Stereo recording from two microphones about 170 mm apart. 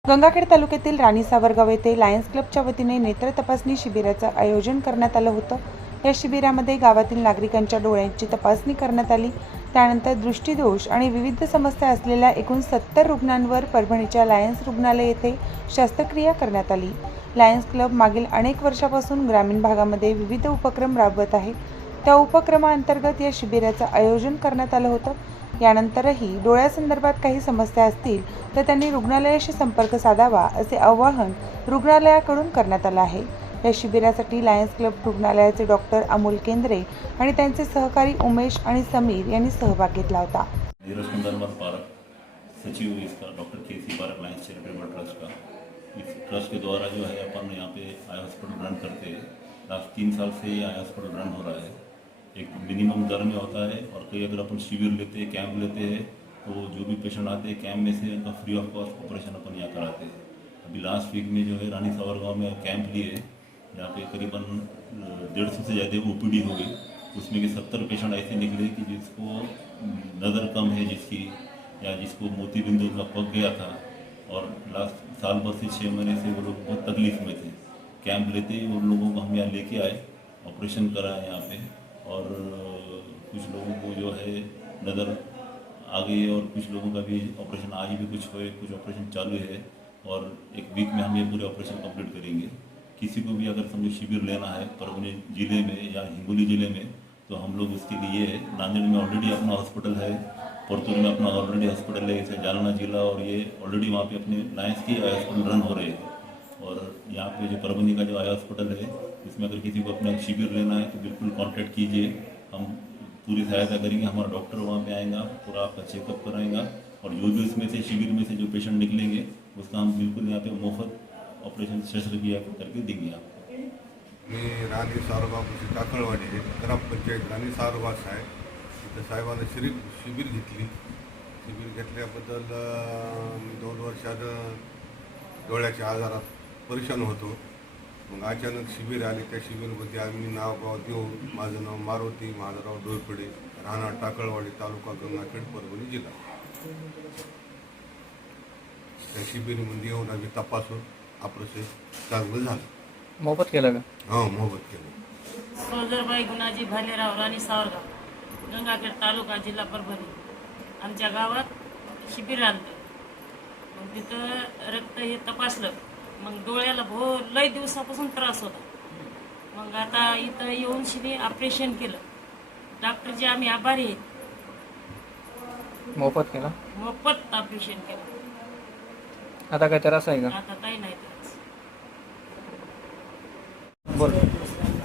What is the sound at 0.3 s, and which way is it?
A woman's voice, 15° right (ahead or behind).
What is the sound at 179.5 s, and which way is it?
A man's voice, 5° left (ahead or behind).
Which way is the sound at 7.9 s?
15° right (ahead or behind).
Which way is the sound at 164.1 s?
15° left (ahead or behind).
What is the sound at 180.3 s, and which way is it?
A man's voice, 10° left (ahead or behind).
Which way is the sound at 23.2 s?
15° right (ahead or behind).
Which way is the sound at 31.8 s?
20° right (ahead or behind).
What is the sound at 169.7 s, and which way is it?
A man's voice, 15° left (ahead or behind).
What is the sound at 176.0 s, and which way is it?
A man's voice, centre (ahead or behind).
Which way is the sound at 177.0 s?
15° left (ahead or behind).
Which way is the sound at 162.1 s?
10° left (ahead or behind).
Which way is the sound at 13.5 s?
35° left (ahead or behind).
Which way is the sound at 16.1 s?
15° right (ahead or behind).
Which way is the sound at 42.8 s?
10° left (ahead or behind).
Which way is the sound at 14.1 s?
15° right (ahead or behind).